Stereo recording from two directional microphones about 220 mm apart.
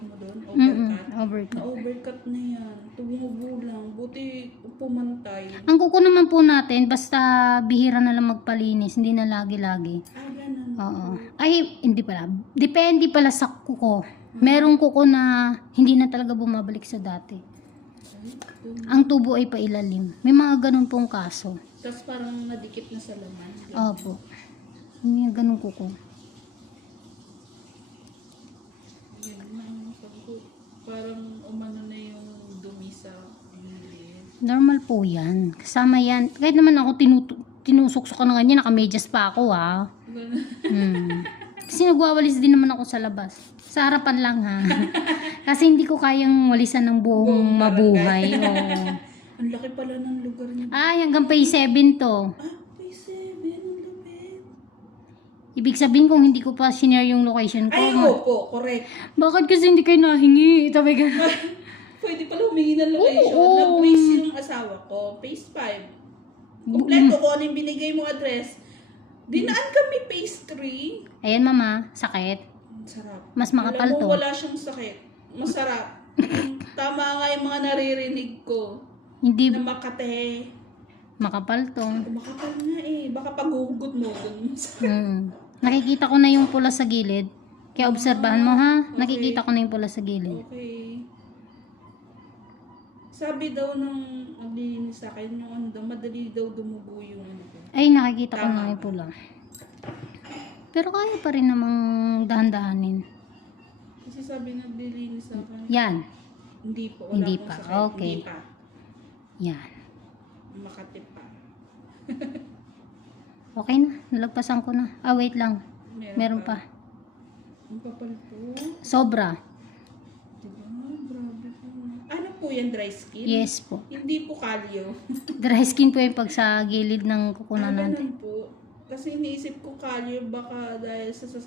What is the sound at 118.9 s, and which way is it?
A woman's voice, 50° left (ahead or behind).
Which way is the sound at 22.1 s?
50° right (ahead or behind).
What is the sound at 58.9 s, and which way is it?
A woman's voice, 50° left (ahead or behind).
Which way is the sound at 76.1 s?
50° left (ahead or behind).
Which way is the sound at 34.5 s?
50° left (ahead or behind).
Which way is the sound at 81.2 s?
50° left (ahead or behind).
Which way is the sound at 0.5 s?
50° left (ahead or behind).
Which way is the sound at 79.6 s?
45° right (ahead or behind).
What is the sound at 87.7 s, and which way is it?
A woman's voice, 50° left (ahead or behind).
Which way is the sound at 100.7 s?
45° left (ahead or behind).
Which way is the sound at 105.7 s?
50° left (ahead or behind).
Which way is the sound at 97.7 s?
50° left (ahead or behind).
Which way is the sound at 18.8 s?
50° left (ahead or behind).